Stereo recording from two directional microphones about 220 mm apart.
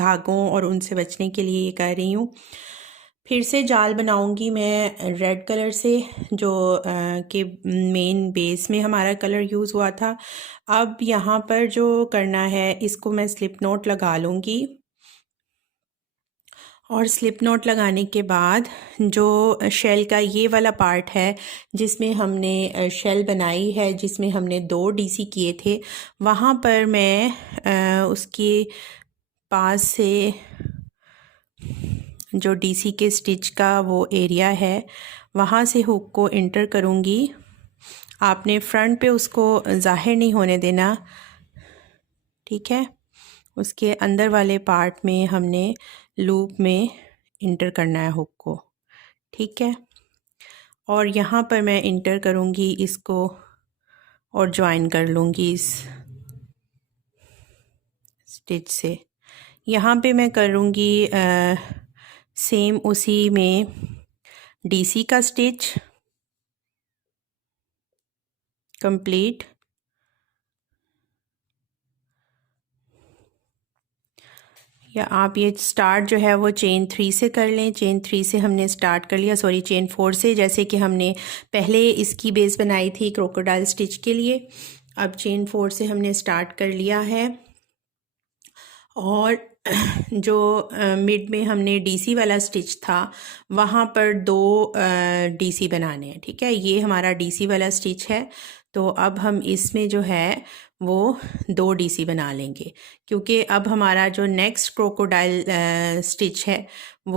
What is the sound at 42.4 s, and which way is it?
Speech, 50° right (ahead or behind).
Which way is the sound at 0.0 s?
40° right (ahead or behind).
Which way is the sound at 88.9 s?
45° right (ahead or behind).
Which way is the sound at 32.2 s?
50° right (ahead or behind).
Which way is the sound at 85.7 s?
45° right (ahead or behind).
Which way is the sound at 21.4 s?
35° right (ahead or behind).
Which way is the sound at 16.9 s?
45° right (ahead or behind).